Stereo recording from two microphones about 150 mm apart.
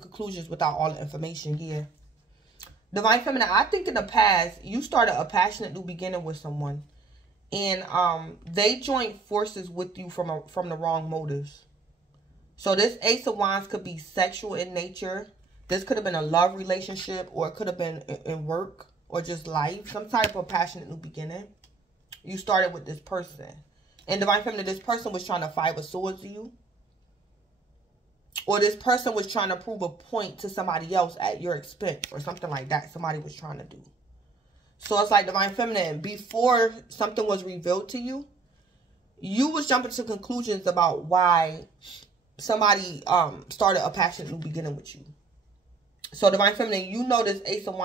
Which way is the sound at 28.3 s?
30° left (ahead or behind).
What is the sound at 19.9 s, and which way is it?
Speech, 15° left (ahead or behind).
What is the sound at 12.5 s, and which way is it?
Speech, 25° left (ahead or behind).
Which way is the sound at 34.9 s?
25° left (ahead or behind).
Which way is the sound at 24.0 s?
25° left (ahead or behind).